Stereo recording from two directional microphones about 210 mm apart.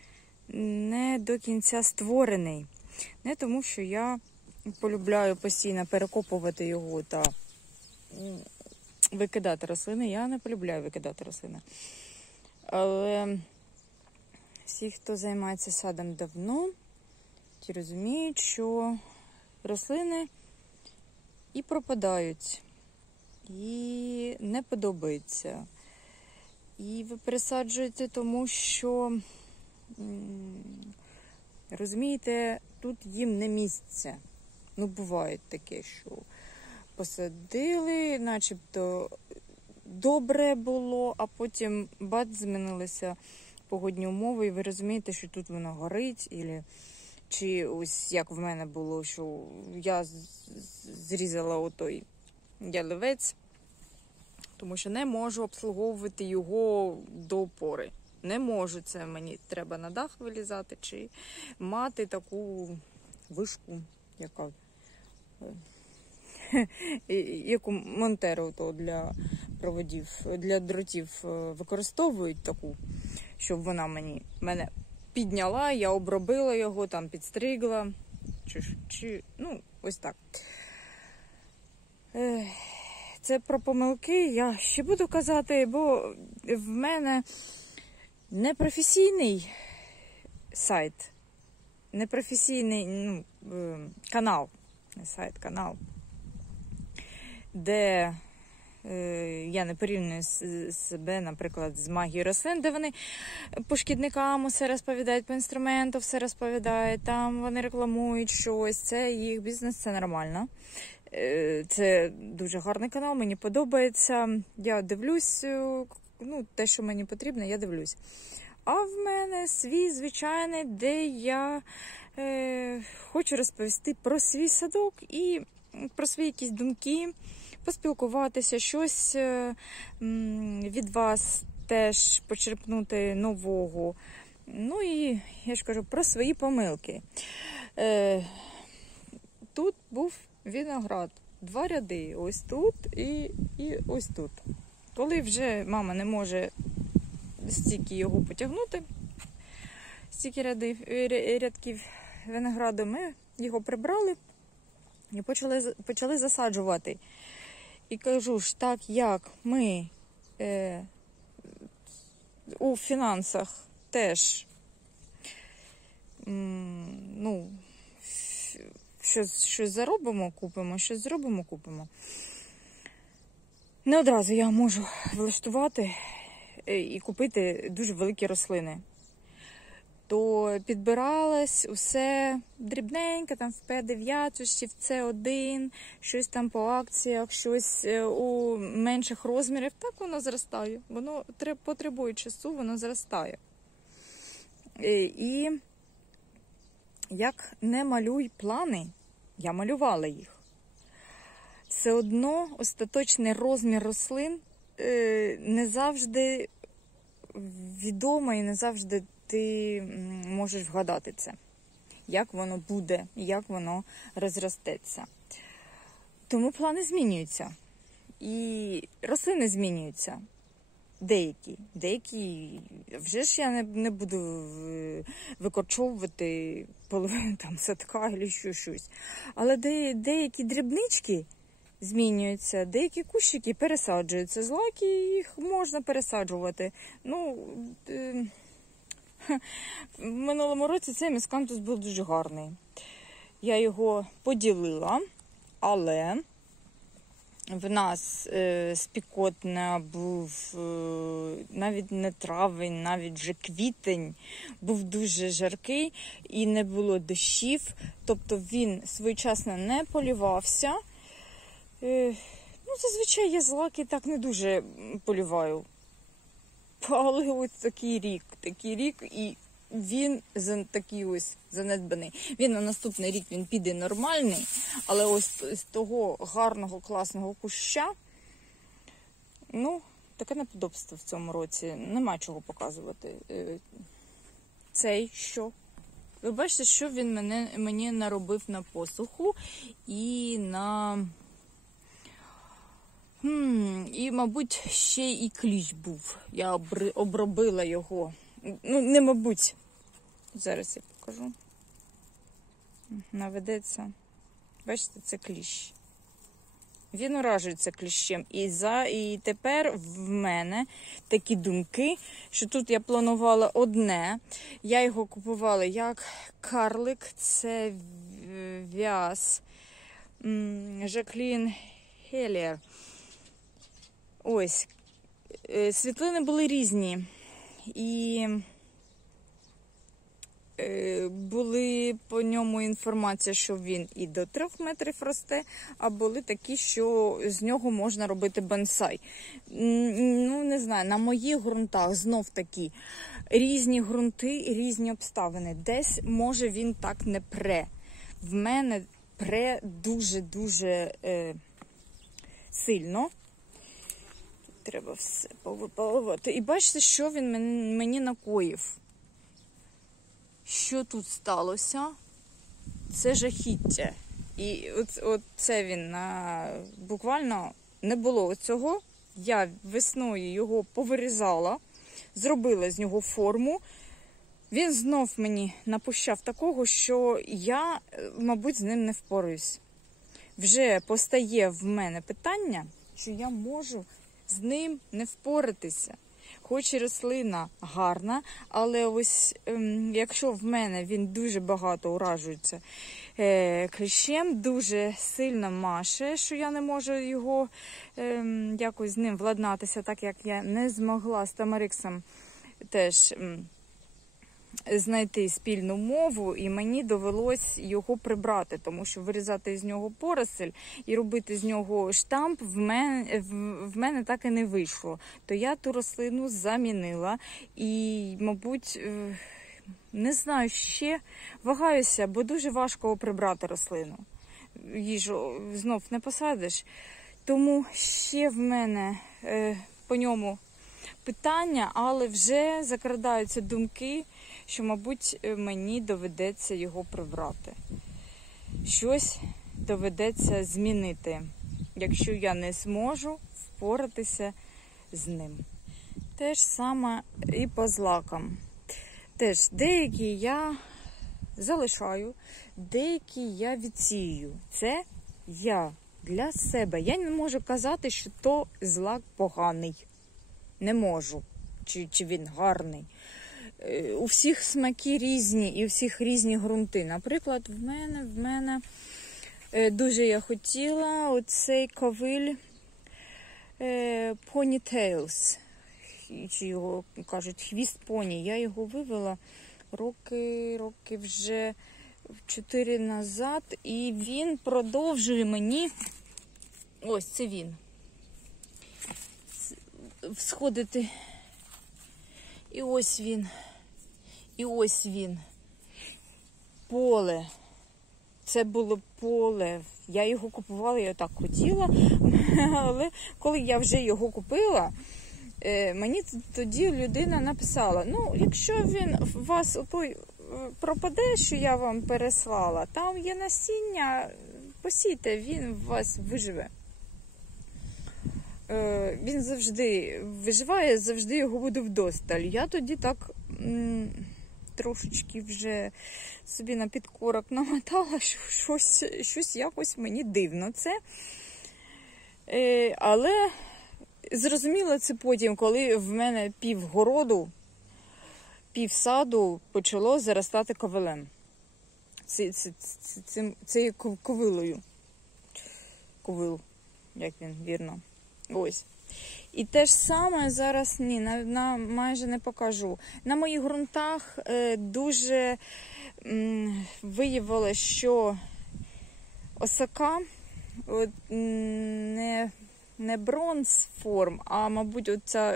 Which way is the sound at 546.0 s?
15° left (ahead or behind).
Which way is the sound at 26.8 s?
Centre (ahead or behind).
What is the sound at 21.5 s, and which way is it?
Speech, centre (ahead or behind).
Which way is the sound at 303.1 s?
5° right (ahead or behind).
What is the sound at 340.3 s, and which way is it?
Speech, 15° left (ahead or behind).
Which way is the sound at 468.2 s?
20° left (ahead or behind).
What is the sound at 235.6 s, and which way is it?
Speech, 10° left (ahead or behind).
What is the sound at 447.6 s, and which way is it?
Speech, 15° left (ahead or behind).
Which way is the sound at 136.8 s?
Centre (ahead or behind).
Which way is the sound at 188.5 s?
5° right (ahead or behind).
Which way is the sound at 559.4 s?
5° left (ahead or behind).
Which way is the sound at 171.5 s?
10° left (ahead or behind).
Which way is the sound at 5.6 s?
15° left (ahead or behind).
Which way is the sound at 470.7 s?
20° left (ahead or behind).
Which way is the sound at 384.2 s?
Centre (ahead or behind).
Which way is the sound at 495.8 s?
10° left (ahead or behind).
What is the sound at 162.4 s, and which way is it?
Speech, centre (ahead or behind).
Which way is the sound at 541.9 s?
10° left (ahead or behind).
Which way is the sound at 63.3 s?
15° left (ahead or behind).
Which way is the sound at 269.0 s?
Centre (ahead or behind).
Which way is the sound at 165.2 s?
5° left (ahead or behind).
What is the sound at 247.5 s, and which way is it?
Speech, centre (ahead or behind).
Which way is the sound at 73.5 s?
10° left (ahead or behind).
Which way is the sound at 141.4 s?
Centre (ahead or behind).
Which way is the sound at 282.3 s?
15° left (ahead or behind).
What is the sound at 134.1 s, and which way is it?
A woman's voice, centre (ahead or behind).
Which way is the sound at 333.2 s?
5° left (ahead or behind).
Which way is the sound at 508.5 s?
Centre (ahead or behind).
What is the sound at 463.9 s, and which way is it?
Speech, 25° left (ahead or behind).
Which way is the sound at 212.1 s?
15° left (ahead or behind).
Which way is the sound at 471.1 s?
10° left (ahead or behind).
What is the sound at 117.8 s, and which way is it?
A woman's voice, 15° left (ahead or behind).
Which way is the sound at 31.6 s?
10° left (ahead or behind).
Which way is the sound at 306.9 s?
Centre (ahead or behind).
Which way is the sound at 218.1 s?
15° left (ahead or behind).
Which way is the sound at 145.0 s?
Centre (ahead or behind).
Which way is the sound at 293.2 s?
Centre (ahead or behind).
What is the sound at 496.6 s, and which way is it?
Speech, centre (ahead or behind).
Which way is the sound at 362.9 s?
Centre (ahead or behind).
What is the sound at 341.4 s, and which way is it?
Speech, 25° left (ahead or behind).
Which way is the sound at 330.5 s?
5° left (ahead or behind).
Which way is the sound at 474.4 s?
5° left (ahead or behind).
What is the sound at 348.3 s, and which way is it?
Speech, centre (ahead or behind).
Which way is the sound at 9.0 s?
5° left (ahead or behind).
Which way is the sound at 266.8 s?
30° left (ahead or behind).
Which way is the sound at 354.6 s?
10° left (ahead or behind).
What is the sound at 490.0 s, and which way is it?
Speech, centre (ahead or behind).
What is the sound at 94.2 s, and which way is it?
Speech, 15° left (ahead or behind).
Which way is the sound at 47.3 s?
15° left (ahead or behind).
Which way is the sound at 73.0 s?
15° left (ahead or behind).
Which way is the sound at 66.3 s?
10° left (ahead or behind).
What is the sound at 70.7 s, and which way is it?
Speech, 20° left (ahead or behind).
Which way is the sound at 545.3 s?
15° left (ahead or behind).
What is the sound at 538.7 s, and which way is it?
Speech, centre (ahead or behind).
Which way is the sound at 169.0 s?
10° left (ahead or behind).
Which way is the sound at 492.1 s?
10° left (ahead or behind).